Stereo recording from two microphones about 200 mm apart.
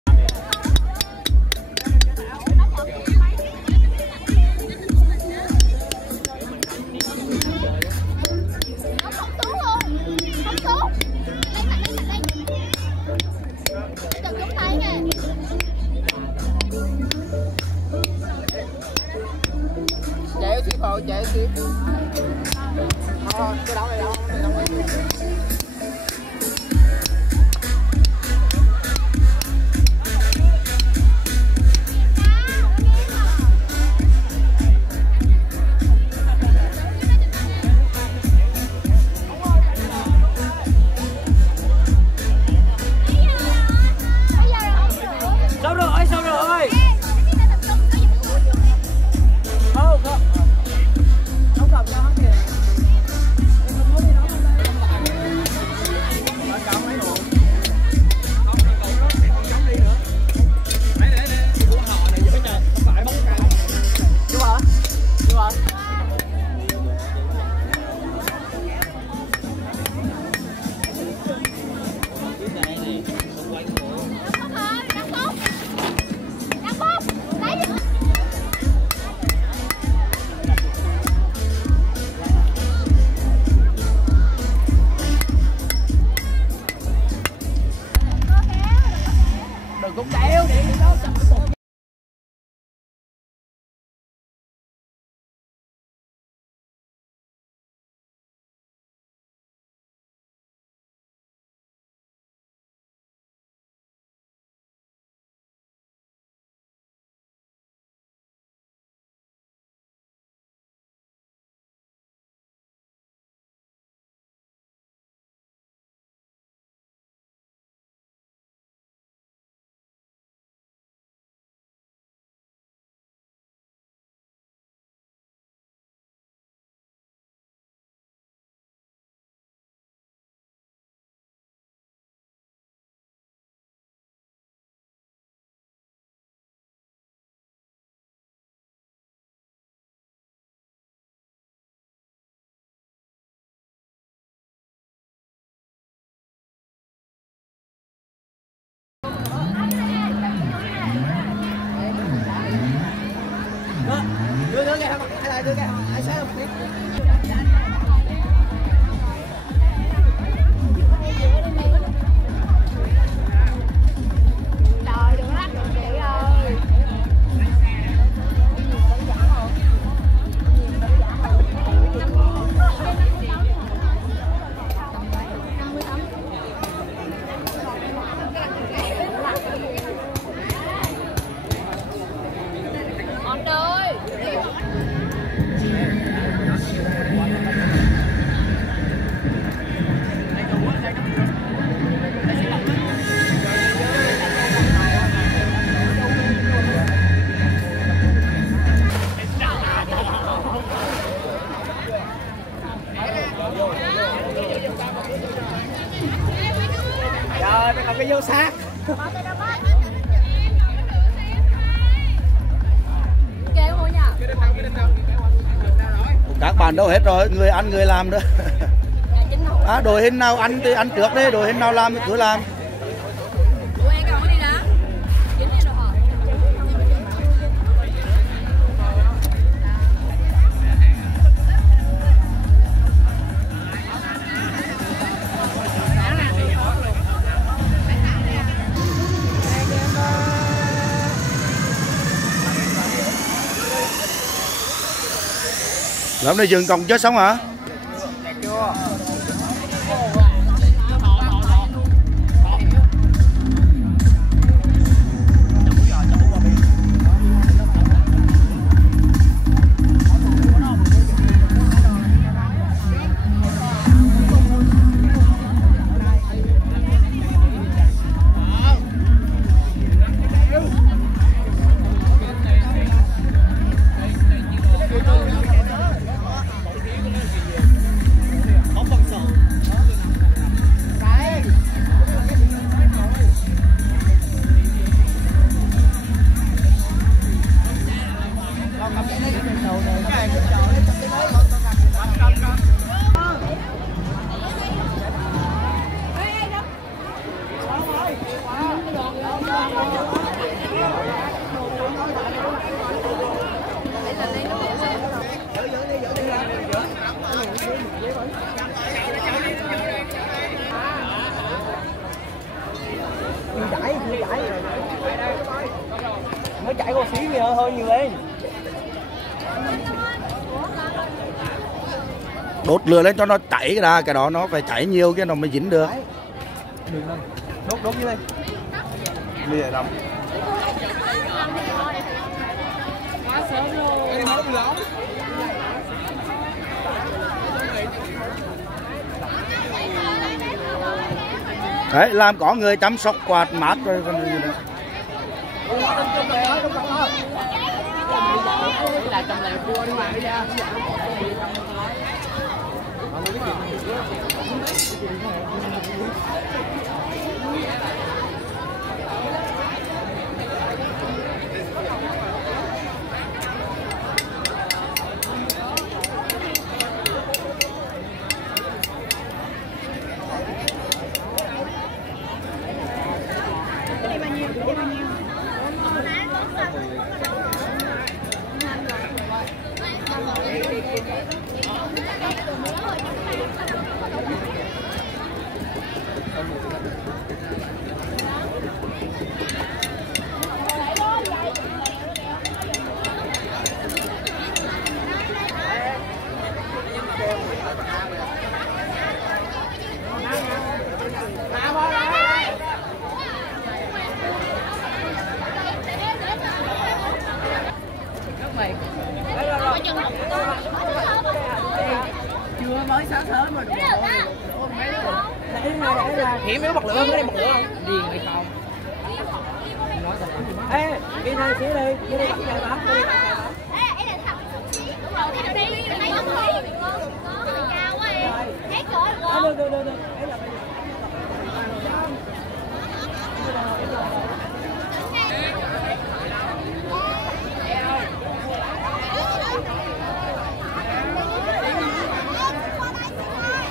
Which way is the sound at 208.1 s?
40° right (ahead or behind).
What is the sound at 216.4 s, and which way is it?
Speech, centre (ahead or behind).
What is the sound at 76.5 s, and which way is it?
Children playing, centre (ahead or behind).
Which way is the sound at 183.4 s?
25° right (ahead or behind).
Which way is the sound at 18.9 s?
5° left (ahead or behind).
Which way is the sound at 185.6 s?
60° left (ahead or behind).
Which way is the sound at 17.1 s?
5° left (ahead or behind).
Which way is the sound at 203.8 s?
50° right (ahead or behind).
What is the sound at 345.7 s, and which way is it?
Chatter, 15° left (ahead or behind).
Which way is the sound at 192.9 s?
60° left (ahead or behind).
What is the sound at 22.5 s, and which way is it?
Music, 5° right (ahead or behind).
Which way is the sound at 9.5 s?
15° right (ahead or behind).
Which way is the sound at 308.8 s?
50° left (ahead or behind).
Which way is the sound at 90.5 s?
40° right (ahead or behind).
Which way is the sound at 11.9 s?
20° right (ahead or behind).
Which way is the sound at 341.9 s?
10° left (ahead or behind).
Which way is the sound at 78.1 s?
15° left (ahead or behind).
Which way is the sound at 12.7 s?
Centre (ahead or behind).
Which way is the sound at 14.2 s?
20° right (ahead or behind).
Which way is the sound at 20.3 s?
20° right (ahead or behind).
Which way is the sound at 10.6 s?
20° right (ahead or behind).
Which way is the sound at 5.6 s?
5° left (ahead or behind).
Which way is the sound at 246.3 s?
Centre (ahead or behind).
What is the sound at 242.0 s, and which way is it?
Vehicle, 15° right (ahead or behind).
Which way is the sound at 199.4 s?
35° left (ahead or behind).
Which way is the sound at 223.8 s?
55° right (ahead or behind).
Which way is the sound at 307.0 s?
50° left (ahead or behind).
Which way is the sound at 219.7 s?
Centre (ahead or behind).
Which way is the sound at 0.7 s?
5° left (ahead or behind).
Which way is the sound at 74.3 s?
5° left (ahead or behind).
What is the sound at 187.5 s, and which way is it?
Neigh, 60° left (ahead or behind).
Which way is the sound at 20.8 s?
20° right (ahead or behind).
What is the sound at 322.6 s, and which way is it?
Speech, centre (ahead or behind).